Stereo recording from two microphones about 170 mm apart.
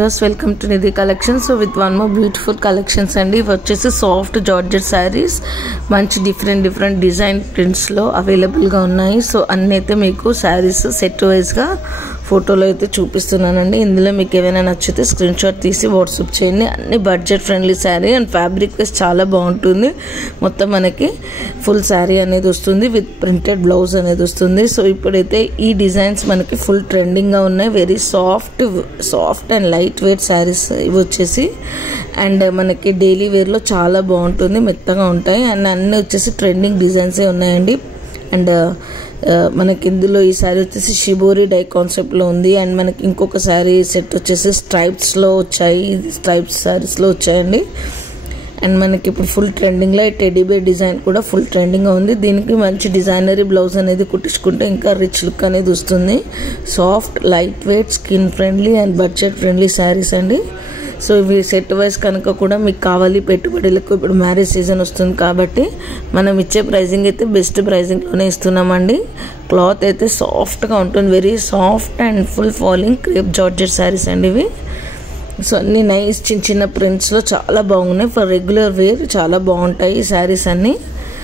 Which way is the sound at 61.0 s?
15° right (ahead or behind).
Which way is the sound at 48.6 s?
25° right (ahead or behind).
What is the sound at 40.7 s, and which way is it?
Speech, 25° right (ahead or behind).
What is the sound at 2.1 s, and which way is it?
Speech, 25° right (ahead or behind).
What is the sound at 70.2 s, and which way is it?
Speech, centre (ahead or behind).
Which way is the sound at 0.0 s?
15° right (ahead or behind).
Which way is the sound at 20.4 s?
10° right (ahead or behind).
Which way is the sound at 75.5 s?
20° right (ahead or behind).